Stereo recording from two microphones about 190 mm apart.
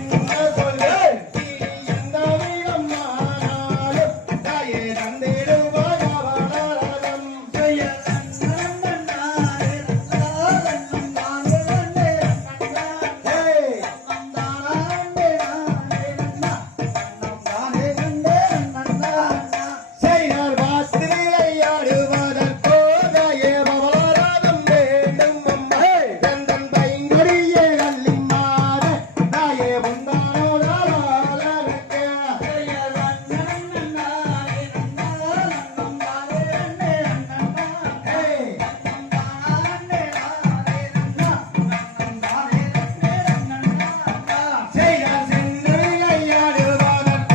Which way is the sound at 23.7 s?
60° right (ahead or behind).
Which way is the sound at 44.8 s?
65° right (ahead or behind).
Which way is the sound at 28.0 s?
40° right (ahead or behind).